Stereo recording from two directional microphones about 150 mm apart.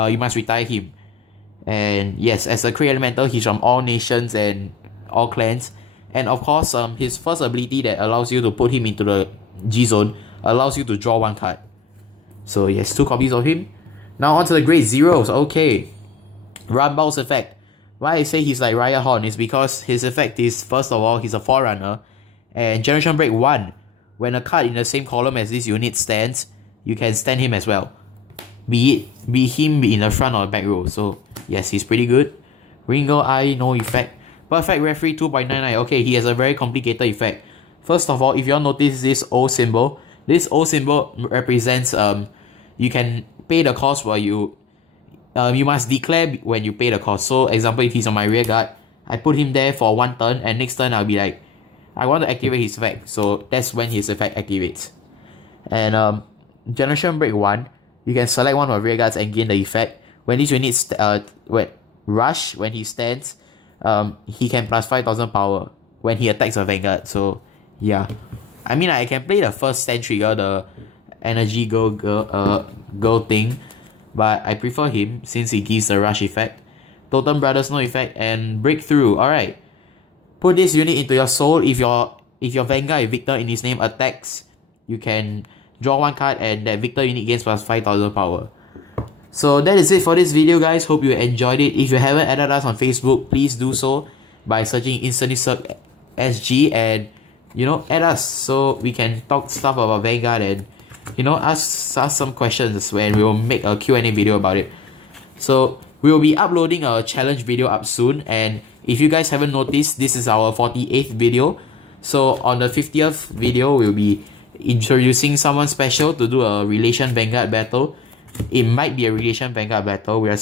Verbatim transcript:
uh, you must retire him. And yes, as a Kree Elemental, he's from all nations and all clans. And of course, um, his first ability that allows you to put him into the G zone allows you to draw one card. So yes, two copies of him. Now on to the Great Zeros. Okay, Rambal's effect. Why I say he's like Riot Horn is because his effect is, first of all, he's a Forerunner. And Generation Break one. When a card in the same column as this unit stands, you can stand him as well. Be it be him in the front or the back row. So yes, he's pretty good. Ringo Eye, no effect. Perfect Referee two point nine nine. Okay, he has a very complicated effect. First of all, if you all notice this O symbol, this O symbol represents um you can pay the cost while you um you must declare when you pay the cost. So example, if he's on my rear guard, I put him there for one turn, and next turn I'll be like, I want to activate his effect. So that's when his effect activates. And um Generation Break one, you can select one of your rear guards and gain the effect. When this unit st uh when rush when he stands, um he can plus five thousand power when he attacks a Vanguard. So yeah, I mean I can play the first stand trigger, the energy girl girl uh girl thing, but I prefer him since he gives the rush effect. Totem Brothers, no effect. And Breakthrough. Alright, put this unit into your soul. If your if your Vanguard Victor in his name attacks, you can draw one card and that Victor unit gains plus five thousand power. So that is it for this video, guys. Hope you enjoyed it. If you haven't added us on Facebook, please do so by searching Instantly Circ S G and you know add us so we can talk stuff about Vanguard and you know ask, ask some questions when we will make a Q and A video about it. So we will be uploading a challenge video up soon, and if you guys haven't noticed, this is our forty-eighth video. So on the fiftieth video, we'll be introducing someone special to do a Relation Vanguard battle. It might be a Relation Vanguard battle. We are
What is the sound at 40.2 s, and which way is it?
Speech, 45° left (ahead or behind).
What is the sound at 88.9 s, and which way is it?
Speech, 20° left (ahead or behind).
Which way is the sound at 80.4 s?
30° left (ahead or behind).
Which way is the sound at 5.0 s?
40° left (ahead or behind).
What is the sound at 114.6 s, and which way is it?
Speech, 40° left (ahead or behind).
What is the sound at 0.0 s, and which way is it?
Speech, 45° left (ahead or behind).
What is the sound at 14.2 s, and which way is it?
Speech, 15° left (ahead or behind).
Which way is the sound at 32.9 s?
35° left (ahead or behind).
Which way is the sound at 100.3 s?
35° left (ahead or behind).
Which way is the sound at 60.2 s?
35° left (ahead or behind).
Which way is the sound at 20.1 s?
50° left (ahead or behind).